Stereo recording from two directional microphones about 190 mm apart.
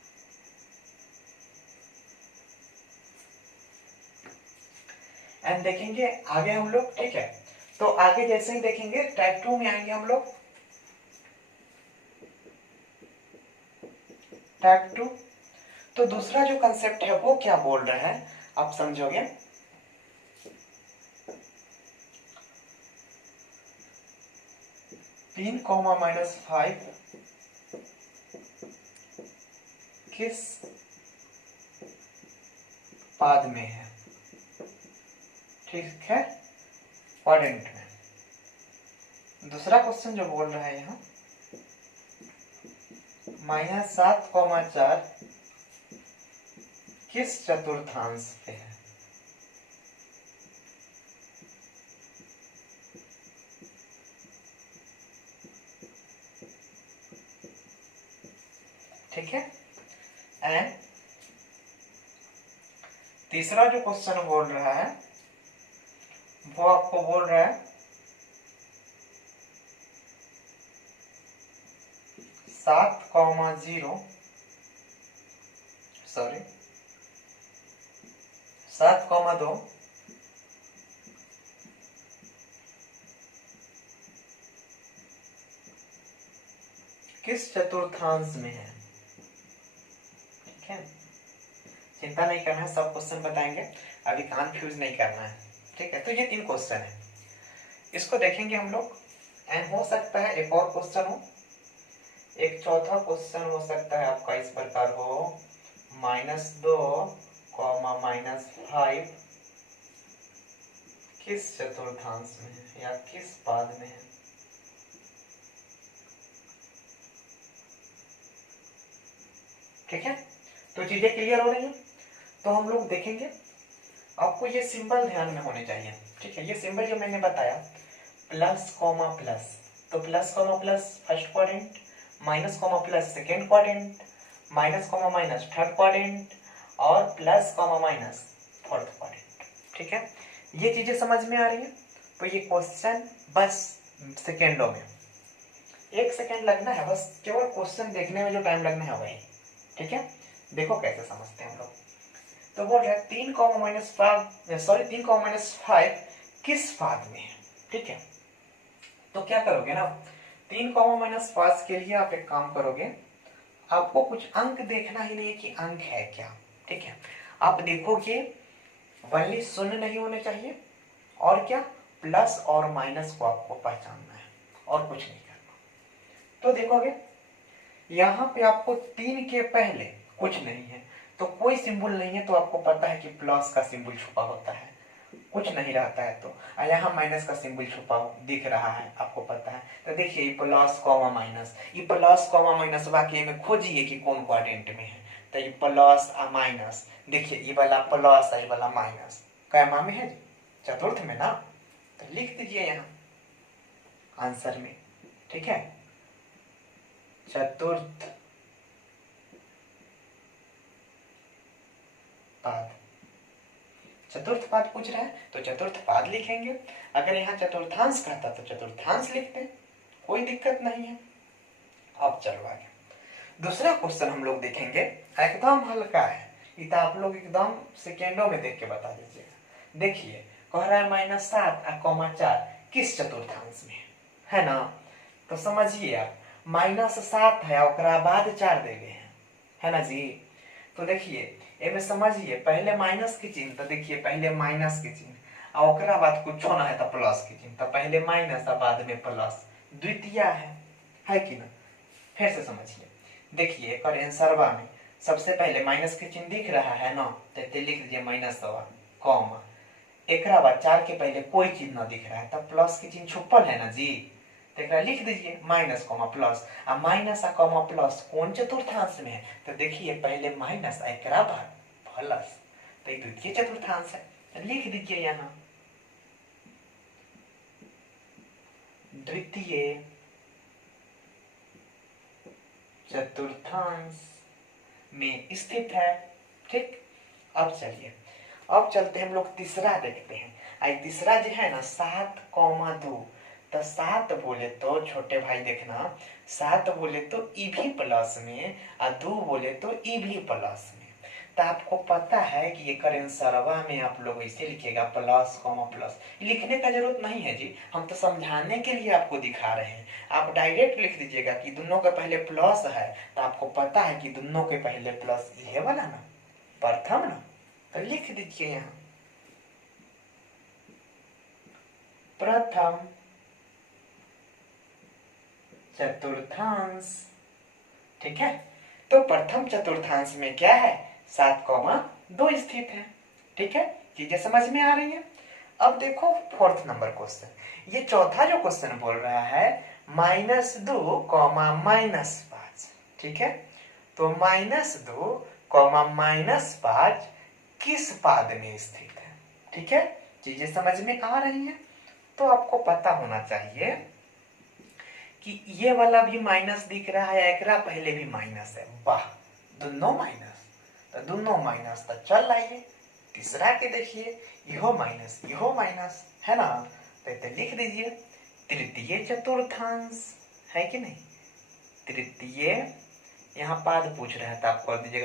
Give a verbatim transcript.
And देखेंगे आगे हम लोग, ठीक है। तो आगे जैसे ही देखेंगे टाइप टू में आएंगे हम लोग, टाइप टू। तो दूसरा जो कंसेप्ट है वो क्या बोल रहे हैं आप समझोगे। तीन कॉमा माइनस फाइव किस पाद में है, ठीक है, क्वाड्रेंट में। दूसरा क्वेश्चन जो बोल रहा है यहाँ, माइनस सात कॉमा चार किस चतुर्थांश पे है। ठीक है। एंड तीसरा जो क्वेश्चन बोल रहा है वो आपको बोल रहा है सात कॉमा जीरो सॉरी सात कॉमा दो किस चतुर्थांश में है। ठीक है, चिंता नहीं करना है, सब क्वेश्चन बताएंगे, अभी कंफ्यूज नहीं करना है। ठीक है, तो ये तीन क्वेश्चन है, इसको देखेंगे हम लोग। एंड हो सकता है एक और क्वेश्चन हो, एक चौथा क्वेश्चन हो सकता है आपका इस प्रकार हो, माइनस दो कॉमा माइनस फाइव किस चतुर्थांश में है या किस पाद में है। ठीक है, तो चीजें क्लियर हो रही हैं। तो हम लोग देखेंगे, आपको ये सिंबल ध्यान में होने चाहिए। ठीक है, ये सिंबल जो मैंने बताया प्लस कॉमा प्लस, तो plus comma plus first quadrant, minus comma plus second quadrant, minus comma minus third quadrant और plus comma minus fourth quadrant. ठीक है, ये चीजें समझ में आ रही है। तो ये क्वेश्चन बस सेकेंडों में, एक सेकेंड लगना है बस, केवल क्वेश्चन देखने में जो टाइम लगना है वही। ठीक है, देखो कैसे समझते हैं हम लोग। तो बोल रहे हैं तीन कॉमा माइनस फाइव सॉरी तीन कॉमा माइनस फाइव किस पाद में है। ठीक है, तो क्या करोगे ना, तीन कॉमा माइनस पाँच के लिए आप एक काम करोगे, आपको कुछ अंक देखना ही नहीं है कि अंक है क्या। ठीक है, आप देखोगे वनली शून्य नहीं होने चाहिए और क्या प्लस और माइनस को आपको पहचानना है और कुछ नहीं करना। तो देखोगे यहाँ पे आपको तीन के पहले कुछ नहीं है, तो कोई सिंबल नहीं है, तो आपको पता है कि प्लस का सिंबल छुपा होता है, कुछ नहीं रहता है। तो यहाँ माइनस का सिंबल छुपा दिख रहा है, आपको पता है। तो देखिए प्लस कॉमा माइनस, ये प्लस कॉमा माइनस वाकई में खोजिए कि कौन क्वाड्रेंट में है। तो ये प्लस और माइनस, देखिए ये वाला प्लस ये वाला माइनस कैमा में है, चतुर्थ में ना, तो लिख दीजिए यहाँ आंसर में। ठीक है, चतुर्थ पाद, चतुर्थ पाद पूछ रहा है तो चतुर्थ पाद लिखेंगे। अगर यहाँ चतुर्थांश कहता तो चतुर्थांश लिखते, कोई दिक्कत नहीं है। अब चलो आगे दूसरा क्वेश्चन हम लोग देखेंगे, एकदम हल्का है, ये आप लोग एकदम सेकेंडों में देख के बता दीजिएगा। देखिए कह रहा है माइनस सात और कॉमा चार किस चतुर्थांश में है ना, तो समझिए आप माइनस सात है और बाद चार दे गए हैं है ना जी। तो देखिए एमे समझिए पहले माइनस की चिन्ह, तो देखिए पहले माइनस की चिन्ह और बाद कुछ ना है तो प्लस की चिन्ह, तो पहले माइनस और बाद में प्लस, द्वितीय है है कि ना। फिर से समझिए, देखिए एक आंसरवा में सबसे पहले माइनस के चिन्ह दिख रहा है ना, तो लिख लीजिए माइनस कॉमा, एक बाद चार के पहले कोई चिन्ह न दिख रहा है, तब प्लस की चिन्ह छुपल है ना जी, तो लिख दीजिए माइनस कॉमा प्लस। अब माइनस और कॉमा प्लस कौन चतुर्थांश में है, तो देखिए पहले माइनस एक बाद प्लस, तो द्वितीय चतुर्थांश है, तो लिख दीजिए यहाँ द्वितीय चतुर्थांश में स्थित है। ठीक, अब चलिए अब चलते हम लोग तीसरा देखते हैं। आई तीसरा जो है ना सात कॉमा दो, तो सात बोले तो छोटे भाई देखना, सात बोले तो ई भी प्लस में और दो बोले तो ई भी प्लस में। तो आपको पता है कि ये करें सरवा में आप लोग इसे लिखिएगा प्लस कॉमा प्लस, लिखने का जरूरत नहीं है जी, हम तो समझाने के लिए आपको दिखा रहे हैं। आप डायरेक्ट लिख दीजिएगा कि दोनों के पहले प्लस है, तो आपको पता है कि दोनों के पहले प्लस ये वाला ना प्रथम ना, तो लिख दीजिए यहाँ प्रथम चतुर्थांश। ठीक है, तो प्रथम चतुर्थांश में क्या है, सात कॉमा दो स्थित है। ठीक है, चीजें समझ में आ रही है। अब देखो फोर्थ नंबर क्वेश्चन, ये चौथा जो क्वेश्चन बोल रहा है माइनस दो कॉमा माइनस पांच। ठीक है, तो माइनस दो कॉमा माइनस पांच किस पाद में स्थित है। ठीक है, चीजें समझ में आ रही है। तो आपको पता होना चाहिए कि ये वाला भी माइनस दिख रहा है, एकरा पहले भी माइनस है, वाह दोनों माइनस, तो दोनों माइनस, तो चल आइए तीसरा के देखिए, यहो माइनस यहो माइनस है ना, तो लिख दीजिए तृतीय चतुर्थांश है कि नहीं, तृतीय यहाँ पाद पूछ रहा है तो आप कर दीजिएगा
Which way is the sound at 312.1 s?
30° right (ahead or behind).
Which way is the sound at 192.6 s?
30° right (ahead or behind).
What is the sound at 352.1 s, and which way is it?
Speech, 15° right (ahead or behind).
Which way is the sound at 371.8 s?
10° right (ahead or behind).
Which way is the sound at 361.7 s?
20° right (ahead or behind).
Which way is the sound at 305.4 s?
30° right (ahead or behind).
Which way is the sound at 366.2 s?
20° right (ahead or behind).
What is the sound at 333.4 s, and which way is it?
Speech, 35° right (ahead or behind).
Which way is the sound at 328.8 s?
35° right (ahead or behind).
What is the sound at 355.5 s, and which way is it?
Speech, 10° right (ahead or behind).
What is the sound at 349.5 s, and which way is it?
Speech, 20° right (ahead or behind).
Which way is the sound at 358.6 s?
15° right (ahead or behind).